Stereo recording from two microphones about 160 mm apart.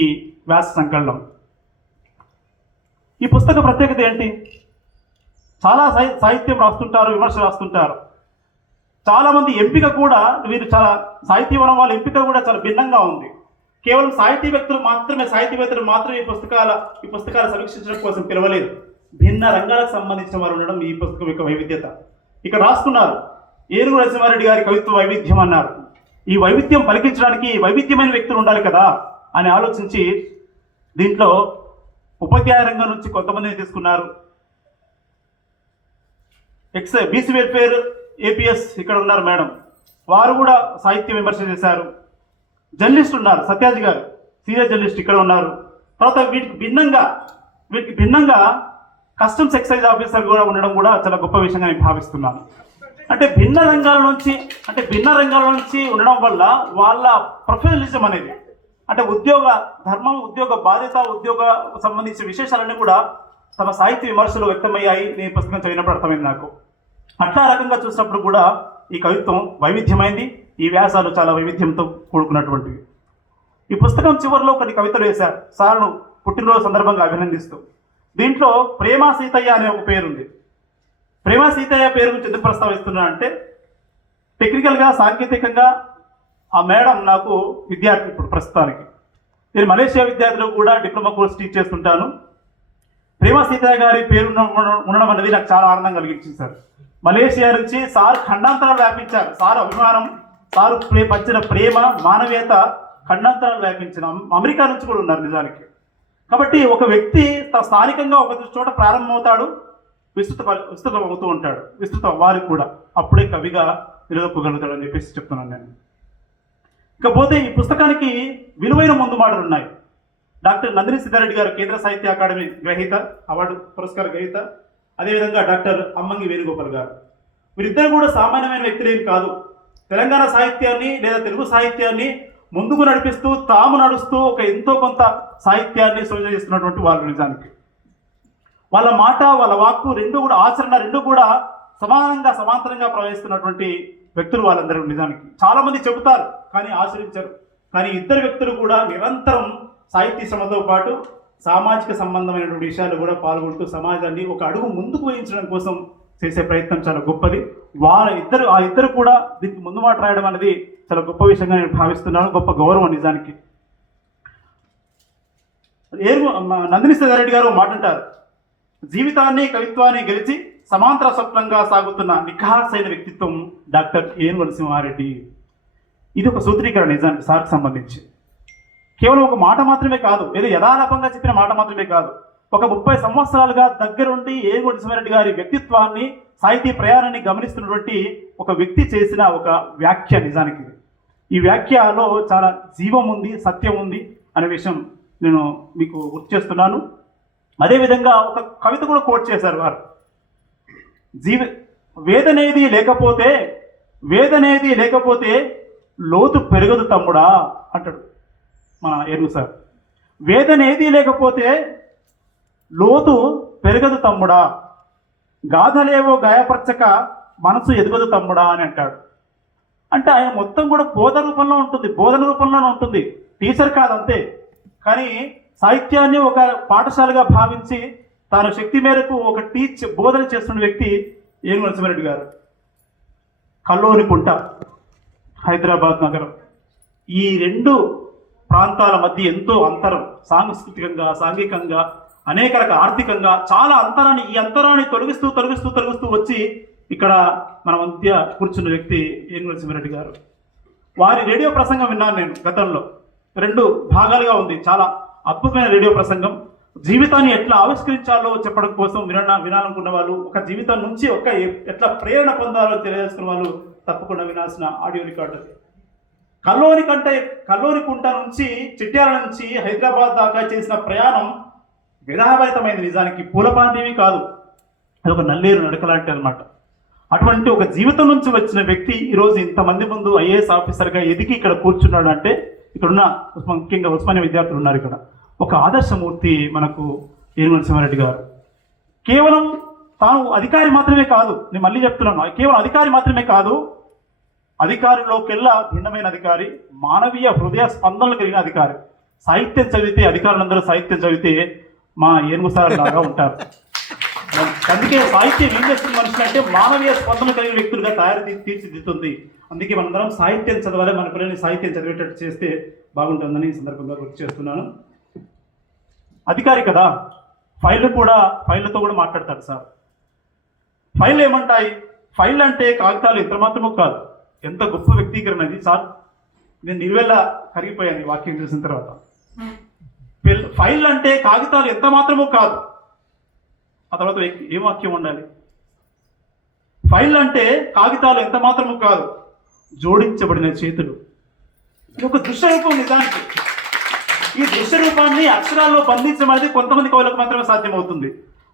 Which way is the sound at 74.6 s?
40° right (ahead or behind).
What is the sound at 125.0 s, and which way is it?
A man's voice, 55° right (ahead or behind).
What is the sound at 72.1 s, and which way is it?
A man's voice, 35° right (ahead or behind).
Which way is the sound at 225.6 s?
35° right (ahead or behind).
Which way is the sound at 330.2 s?
40° right (ahead or behind).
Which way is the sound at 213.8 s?
35° right (ahead or behind).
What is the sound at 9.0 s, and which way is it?
A man's voice, 35° right (ahead or behind).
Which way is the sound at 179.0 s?
35° right (ahead or behind).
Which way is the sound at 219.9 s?
40° right (ahead or behind).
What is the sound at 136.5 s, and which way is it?
A man's voice, 35° right (ahead or behind).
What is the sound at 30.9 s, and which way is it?
A man's voice, 35° right (ahead or behind).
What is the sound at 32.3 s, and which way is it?
A man's voice, 40° right (ahead or behind).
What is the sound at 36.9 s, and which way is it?
A man's voice, 40° right (ahead or behind).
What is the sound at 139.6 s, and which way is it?
A man's voice, 40° right (ahead or behind).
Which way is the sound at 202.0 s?
40° right (ahead or behind).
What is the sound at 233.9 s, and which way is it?
Speech, 40° right (ahead or behind).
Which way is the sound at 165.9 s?
40° right (ahead or behind).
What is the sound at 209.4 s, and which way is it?
A man's voice, 40° right (ahead or behind).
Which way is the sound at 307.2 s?
40° right (ahead or behind).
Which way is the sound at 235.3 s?
35° right (ahead or behind).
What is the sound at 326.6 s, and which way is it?
A man's voice, 45° right (ahead or behind).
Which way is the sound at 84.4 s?
35° right (ahead or behind).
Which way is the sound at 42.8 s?
35° right (ahead or behind).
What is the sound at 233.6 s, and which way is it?
A man's voice, 25° right (ahead or behind).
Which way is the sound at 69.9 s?
40° right (ahead or behind).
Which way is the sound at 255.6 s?
40° right (ahead or behind).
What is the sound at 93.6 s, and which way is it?
A man's voice, 40° right (ahead or behind).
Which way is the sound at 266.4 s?
45° right (ahead or behind).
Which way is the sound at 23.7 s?
45° right (ahead or behind).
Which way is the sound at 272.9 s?
40° right (ahead or behind).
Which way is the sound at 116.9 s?
40° right (ahead or behind).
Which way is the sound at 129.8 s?
50° right (ahead or behind).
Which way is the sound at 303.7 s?
20° right (ahead or behind).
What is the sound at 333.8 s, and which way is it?
Speech, 40° right (ahead or behind).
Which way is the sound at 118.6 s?
35° right (ahead or behind).